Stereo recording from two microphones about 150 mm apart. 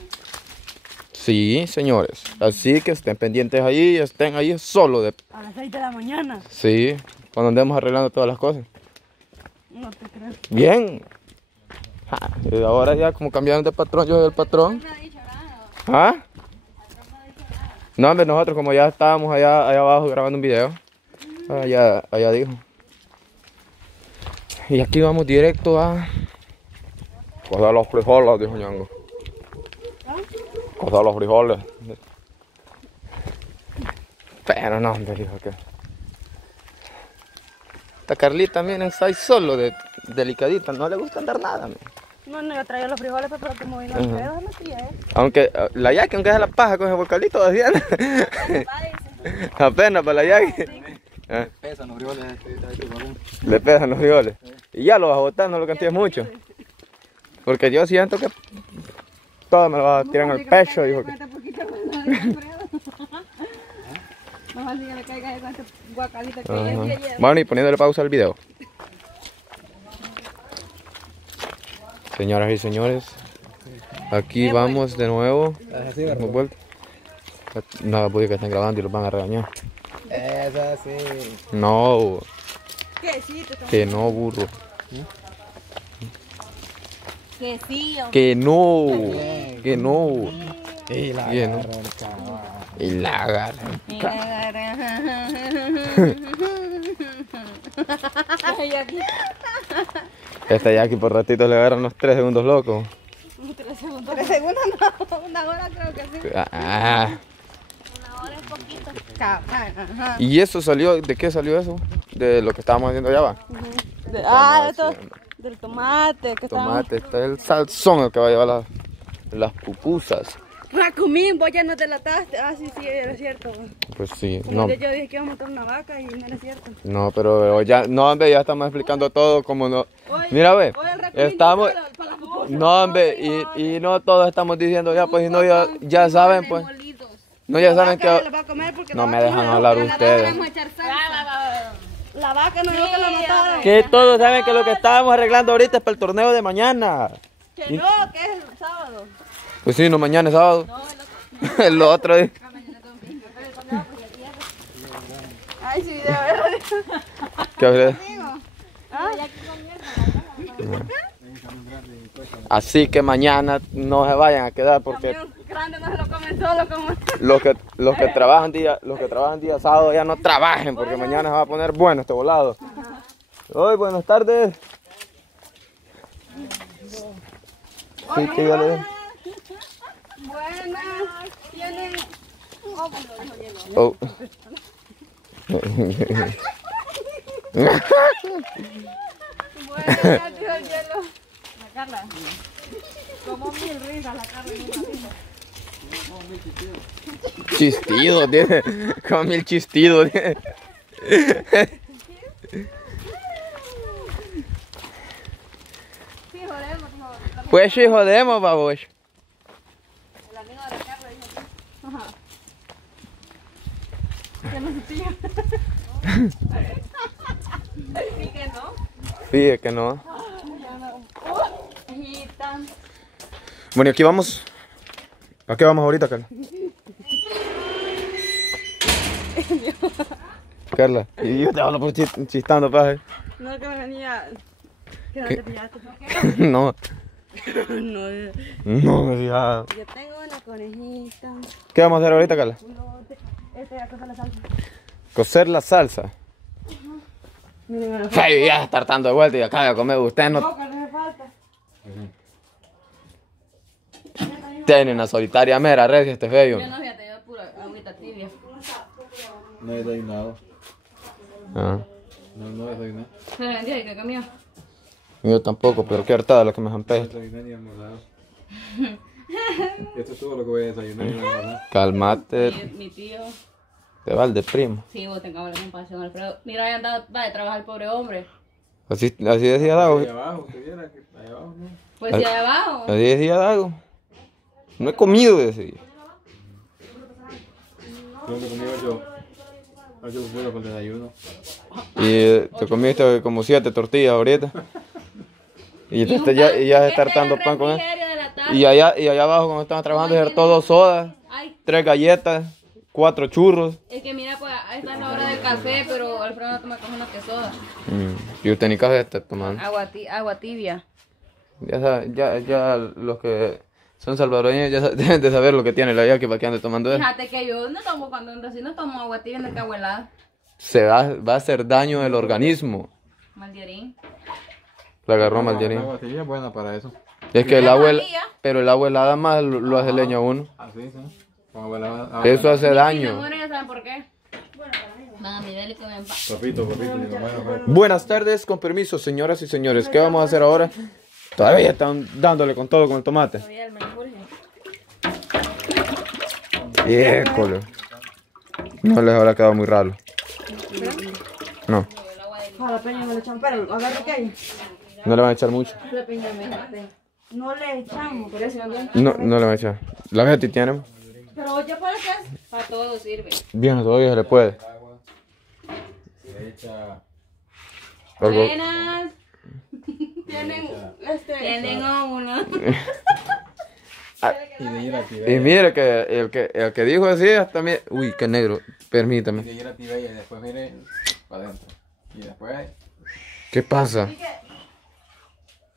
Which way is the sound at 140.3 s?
90° left.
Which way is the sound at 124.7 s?
90° right.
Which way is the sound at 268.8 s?
40° right (ahead or behind).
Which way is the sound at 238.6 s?
5° left (ahead or behind).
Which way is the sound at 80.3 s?
65° right (ahead or behind).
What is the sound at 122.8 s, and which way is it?
Speech, 75° right (ahead or behind).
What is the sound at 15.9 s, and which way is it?
Speech, 10° left (ahead or behind).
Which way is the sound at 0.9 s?
5° left (ahead or behind).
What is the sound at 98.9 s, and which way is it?
Speech, 60° left (ahead or behind).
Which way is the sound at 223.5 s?
Centre (ahead or behind).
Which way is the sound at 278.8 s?
Centre (ahead or behind).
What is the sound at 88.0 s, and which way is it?
Speech, centre (ahead or behind).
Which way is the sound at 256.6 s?
25° right (ahead or behind).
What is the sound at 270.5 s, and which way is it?
Speech, 10° left (ahead or behind).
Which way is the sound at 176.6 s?
5° left (ahead or behind).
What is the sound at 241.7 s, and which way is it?
Speech, 15° left (ahead or behind).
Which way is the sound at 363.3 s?
30° left (ahead or behind).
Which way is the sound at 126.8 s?
20° left (ahead or behind).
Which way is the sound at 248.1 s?
Centre (ahead or behind).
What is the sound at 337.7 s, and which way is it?
Speech, 25° left (ahead or behind).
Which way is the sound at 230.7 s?
25° left (ahead or behind).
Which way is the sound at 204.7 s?
10° right (ahead or behind).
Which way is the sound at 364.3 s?
5° left (ahead or behind).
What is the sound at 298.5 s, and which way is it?
Speech, 10° right (ahead or behind).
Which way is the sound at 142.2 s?
50° right (ahead or behind).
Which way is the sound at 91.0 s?
60° right (ahead or behind).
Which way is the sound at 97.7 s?
60° left (ahead or behind).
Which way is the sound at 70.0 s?
35° right (ahead or behind).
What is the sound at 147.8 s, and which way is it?
Speech, 70° right (ahead or behind).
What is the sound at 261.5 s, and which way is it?
Speech, 5° left (ahead or behind).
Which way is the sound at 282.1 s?
5° left (ahead or behind).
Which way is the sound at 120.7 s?
90° right.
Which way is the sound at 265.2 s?
30° right (ahead or behind).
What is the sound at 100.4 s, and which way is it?
Speech, 10° left (ahead or behind).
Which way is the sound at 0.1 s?
20° left (ahead or behind).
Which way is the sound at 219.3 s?
15° left (ahead or behind).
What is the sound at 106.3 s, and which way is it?
Speech, 5° left (ahead or behind).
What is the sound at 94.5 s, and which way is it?
Speech, 60° left (ahead or behind).